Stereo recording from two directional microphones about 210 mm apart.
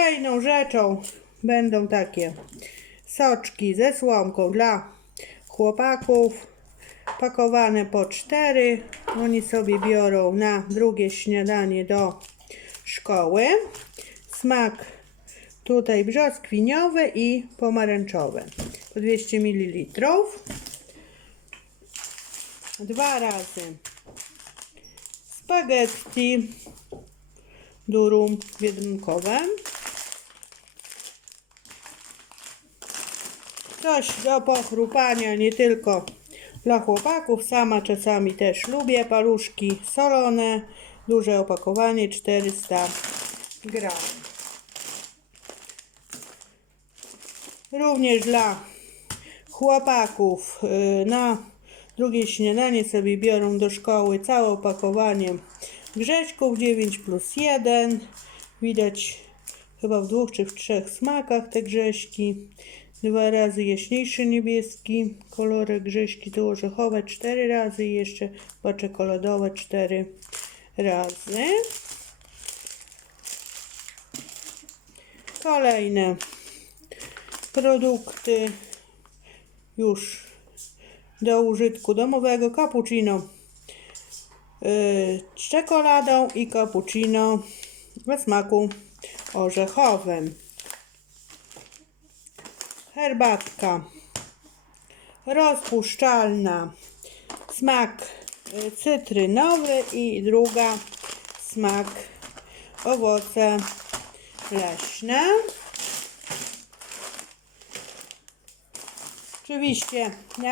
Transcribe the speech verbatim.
Fajną rzeczą będą takie soczki ze słomką dla chłopaków, pakowane po cztery. Oni sobie biorą na drugie śniadanie do szkoły. Smak tutaj brzoskwiniowy i pomarańczowy. Po dwieście mililitrów. Dwa razy spaghetti durum biedronkowe. Coś do pochrupania nie tylko dla chłopaków. Sama czasami też lubię. Paluszki solone. Duże opakowanie, czterysta gramów. Również dla chłopaków na drugie śniadanie sobie biorą do szkoły całe opakowanie grzeszków dziewięć plus jeden. Widać chyba w dwóch czy w trzech smakach te grześki. Dwa razy jaśniejszy niebieski kolorek, grześki tu orzechowe cztery razy i jeszcze chyba czekoladowe cztery razy. Kolejne produkty już do użytku domowego. Cappuccino yy, z czekoladą i cappuccino we smaku orzechowym. Herbatka rozpuszczalna, smak cytrynowy i druga smak owoce leśne. Oczywiście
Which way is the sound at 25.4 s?
55° left (ahead or behind).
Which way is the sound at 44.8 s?
35° right (ahead or behind).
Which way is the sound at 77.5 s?
55° left (ahead or behind).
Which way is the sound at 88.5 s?
50° left (ahead or behind).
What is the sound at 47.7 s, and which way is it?
Speech, 50° left (ahead or behind).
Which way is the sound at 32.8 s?
5° right (ahead or behind).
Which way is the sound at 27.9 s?
50° left (ahead or behind).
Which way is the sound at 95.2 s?
50° left (ahead or behind).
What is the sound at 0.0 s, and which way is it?
A man's voice, 55° left (ahead or behind).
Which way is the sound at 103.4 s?
50° left (ahead or behind).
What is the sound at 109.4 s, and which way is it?
Speech, 50° left (ahead or behind).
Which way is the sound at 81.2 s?
50° left (ahead or behind).